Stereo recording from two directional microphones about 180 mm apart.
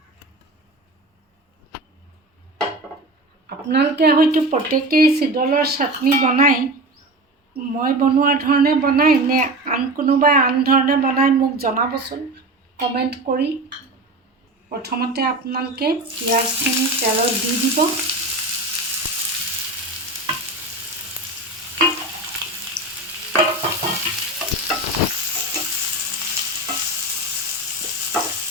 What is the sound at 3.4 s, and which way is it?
A woman's voice, 65° right (ahead or behind).